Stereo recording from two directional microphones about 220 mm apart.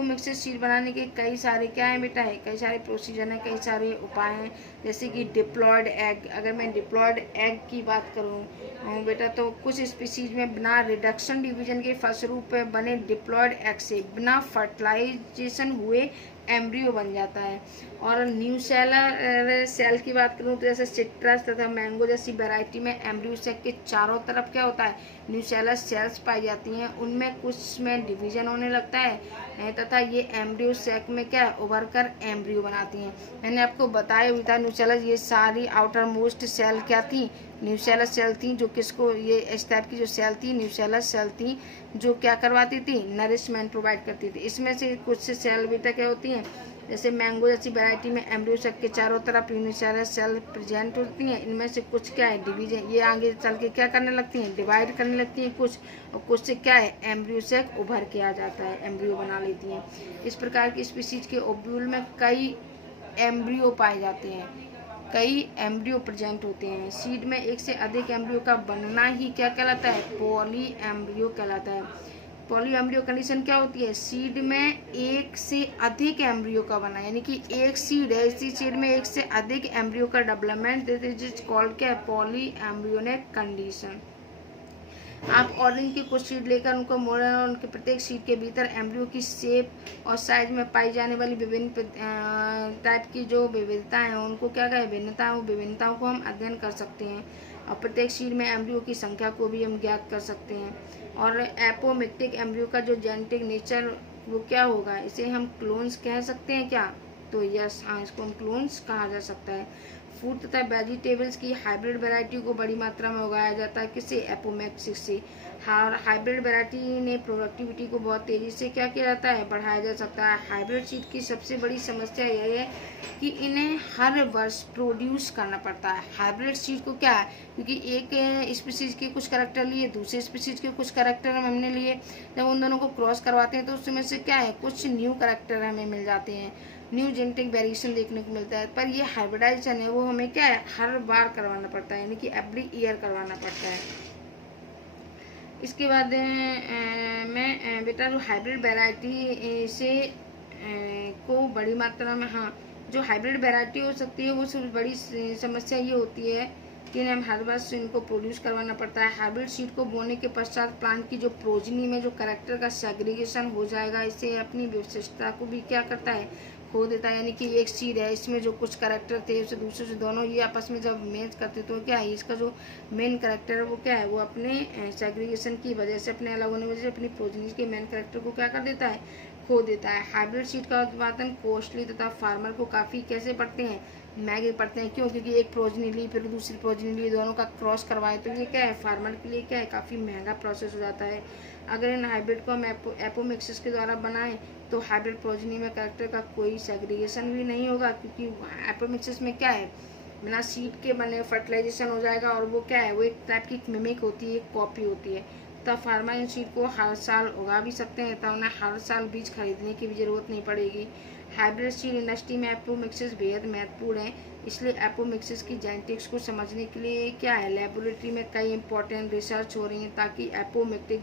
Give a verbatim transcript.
Mixture sheet बनाने के कई सारे क्या है बेटा है, कई सारे प्रोसीजर हैं, कई सारे उपाय हैं, जैसे कि डिप्लॉयड एग। अगर मैं डिप्लॉयड एग की बात करूँ बेटा तो कुछ स्पीसीज में बिना रिडक्शन डिवीजन के फलस्वरूप बने डिप्लॉयड एग से बिना फर्टिलाइजेशन हुए एम्ब्रियो बन जाता है। और न्यू सेलर सेल की बात करूँ तो जैसे सिट्रस तथा मैंगो जैसी वैरायटी में एम्ब्रियो सेक के चारों तरफ क्या होता है, न्यू सेलर सेल्स पाई जाती हैं, उनमें कुछ में डिवीजन होने लगता है तथा ये एम्ब्रियो सेक में क्या है उभर कर एम्ब्रियो बनाती हैं। मैंने आपको बताया हुआ था न्यू सेलर ये सारी आउटर मोस्ट सेल क्या थी, न्यू सेलर सेल थी, जो किसको ये इस टाइप की जो सेल थी न्यू सेलर सेल थी जो क्या करवाती थी, नरिशमेंट प्रोवाइड करती थी। इसमें से कुछ से सेल भी तक क्या होती हैं, जैसे मैंगो जैसी वैरायटी में एम्ब्रियो सेक के चारों तरफ यूनिसेलर सेल प्रेजेंट होती हैं, इनमें से कुछ क्या है डिवीजन, ये आगे चल के क्या करने लगती हैं, डिवाइड करने लगती हैं कुछ, और कुछ से क्या है एम्ब्रियो सेक उभर के आ जाता है, एम्ब्रियो बना लेती हैं। इस प्रकार की स्पीसीज के ओव्यूल में कई एम्ब्रियो पाए जाते हैं, कई एम्ब्रियो प्रेजेंट होते हैं। सीड में एक से अधिक एम्ब्रियो का बनना ही क्या कहलाता है, पॉली एम्ब्रियो कहलाता है। पॉली एम्ब्रियो कंडीशन क्या होती है, सीड में एक से अधिक एम्ब्रियो का बना, यानी कि एक सीड है, इसी सीड में एक से अधिक एम्ब्रियो का डेवलपमेंट, दिस इज कॉल्ड क्या है, पॉली एम्ब्रियोनिक कंडीशन। आप ऑरेंज के कुछ सीड लेकर उनको मोड़ें और उनके प्रत्येक सीड के भीतर एम्ब्रियो की शेप और साइज में पाई जाने वाली विभिन्न टाइप की जो विविधताएं हैं उनको क्या कहें, भिन्नताएं, वो विभिन्नताओं को हम अध्ययन कर सकते हैं और प्रत्येक सीड में एम्ब्रियो की संख्या को भी हम ज्ञात कर सकते हैं। और एपोमिक्टिक एम्ब्रियो का जो जेनेटिक नेचर वो क्या होगा, इसे हम क्लोन्स कह सकते हैं क्या, तो यस हाँ इसको हम क्लोन्स कहा जा सकता है। फूड तथा वेजिटेबल्स की हाइब्रिड वैरायटी को बड़ी मात्रा में उगाया जाता है, किससे, एपोमिक्टिक से। और हाइब्रिड वैरायटी ने प्रोडक्टिविटी को बहुत तेज़ी से क्या किया जाता है, बढ़ाया जा सकता है। हाइब्रिड सीड की सबसे बड़ी समस्या यह है कि इन्हें हर वर्ष प्रोड्यूस करना पड़ता है। हाइब्रिड सीड को क्या है, क्योंकि एक स्पीसीज के कुछ करैक्टर लिए, दूसरे स्पीसीज के कुछ करैक्टर हमने लिए, जब उन दोनों को क्रॉस करवाते हैं तो उसमें से क्या है कुछ न्यू करैक्टर हमें मिल जाते हैं, न्यू जेनेटिक वेरिएशन देखने को मिलता है। पर ये हाइब्रिडाइजेशन है वो हमें क्या है हर बार करवाना पड़ता है, यानी कि एवरी ईयर करवाना पड़ता है। इसके बाद मैं बेटा जो हाइब्रिड वैरायटी से को बड़ी मात्रा में, हाँ जो हाइब्रिड वैरायटी हो सकती है वो सबसे बड़ी समस्या ये होती है कि हम हर वर्ष इनको प्रोड्यूस करवाना पड़ता है। हाइब्रिड सीड को बोने के पश्चात प्लांट की जो प्रोजनी में जो करैक्टर का सेग्रीगेशन हो जाएगा, इससे अपनी विशिष्टता को भी क्या करता है, खो देता है। यानी कि एक सीड है, इसमें जो कुछ करैक्टर थे उसे दूसरे से दोनों ये आपस में जब मैच करते तो क्या है इसका जो मेन करैक्टर है वो क्या है, वो अपने सेग्रीगेशन की वजह से, अपने अलग होने की वजह से अपनी प्रोजनी के मेन करैक्टर को क्या कर देता है, खो देता है। हाइब्रिड सीड का उत्पादन कॉस्टली तथा फार्मर को काफ़ी कैसे पड़ते हैं, महंगे पड़ते हैं। क्यों, क्योंकि एक प्रोजनी ली फिर दूसरी प्रोजनी ली, दोनों का क्रॉस करवाए तो ये क्या है फार्मर के लिए क्या है काफ़ी महंगा प्रोसेस हो जाता है। अगर इन हाइब्रिड को हम एपो एपोमिक्सिस के द्वारा बनाएं तो हाइब्रिड प्रोजनी में करैक्टर का कोई सेग्रीगेशन भी नहीं होगा, क्योंकि एपोमिक्सिस में क्या है बिना सीड के बने फर्टिलाइजेशन हो जाएगा और वो क्या है वो एक टाइप की मिमिक होती है, एक कॉपी होती है। तब फार्मर इन सीड को हर साल उगा भी सकते हैं, तब उन्हें हर साल बीज खरीदने की भी ज़रूरत नहीं पड़ेगी। हाइब्रिड सीड इंडस्ट्री में एपोमिक्सिस बेहद महत्वपूर्ण है, इसलिए एपोमिक्सिस की जेनेटिक्स को समझने के लिए क्या है लेबोरेटरी में कई इंपॉर्टेंट रिसर्च हो रही है ताकि एपोमिक्टिक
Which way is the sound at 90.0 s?
40° left (ahead or behind).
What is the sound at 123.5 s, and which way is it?
A woman's voice, 45° left (ahead or behind).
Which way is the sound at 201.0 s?
45° left (ahead or behind).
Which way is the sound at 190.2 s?
45° left (ahead or behind).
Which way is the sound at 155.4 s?
40° left (ahead or behind).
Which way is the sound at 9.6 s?
45° left (ahead or behind).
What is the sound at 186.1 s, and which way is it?
A woman's voice, 40° left (ahead or behind).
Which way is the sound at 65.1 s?
40° left (ahead or behind).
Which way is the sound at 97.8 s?
45° left (ahead or behind).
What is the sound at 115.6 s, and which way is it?
Speech, 45° left (ahead or behind).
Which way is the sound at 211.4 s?
45° left (ahead or behind).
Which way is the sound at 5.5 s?
50° left (ahead or behind).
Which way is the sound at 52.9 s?
40° left (ahead or behind).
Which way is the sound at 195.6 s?
40° left (ahead or behind).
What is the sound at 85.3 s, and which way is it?
A woman's voice, 45° left (ahead or behind).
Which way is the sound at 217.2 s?
45° left (ahead or behind).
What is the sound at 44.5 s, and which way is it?
A woman's voice, 40° left (ahead or behind).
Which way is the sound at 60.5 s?
45° left (ahead or behind).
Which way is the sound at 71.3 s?
45° left (ahead or behind).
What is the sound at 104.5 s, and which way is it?
A woman's voice, 45° left (ahead or behind).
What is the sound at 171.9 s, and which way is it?
A woman's voice, 40° left (ahead or behind).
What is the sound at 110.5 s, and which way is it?
Speech, 45° left (ahead or behind).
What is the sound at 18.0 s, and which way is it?
Speech, 45° left (ahead or behind).